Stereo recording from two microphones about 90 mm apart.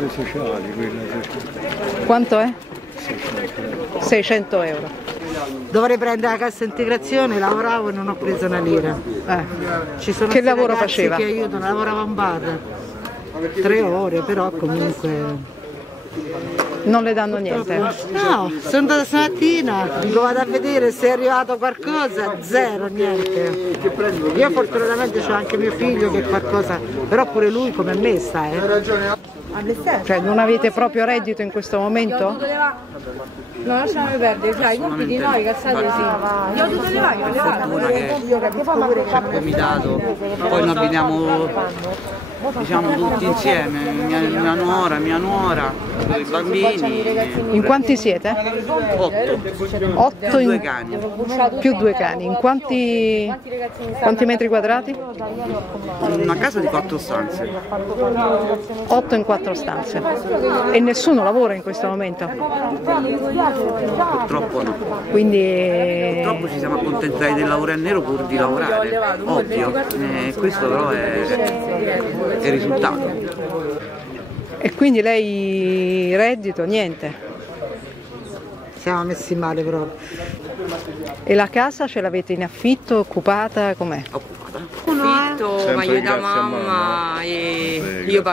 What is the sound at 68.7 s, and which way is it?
A man's voice, 40° right (ahead or behind).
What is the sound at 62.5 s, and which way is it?
Speech, 45° right (ahead or behind).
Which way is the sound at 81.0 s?
10° left (ahead or behind).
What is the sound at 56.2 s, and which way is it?
Speech, centre (ahead or behind).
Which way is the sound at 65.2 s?
15° left (ahead or behind).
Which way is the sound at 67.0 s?
5° right (ahead or behind).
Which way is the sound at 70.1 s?
5° right (ahead or behind).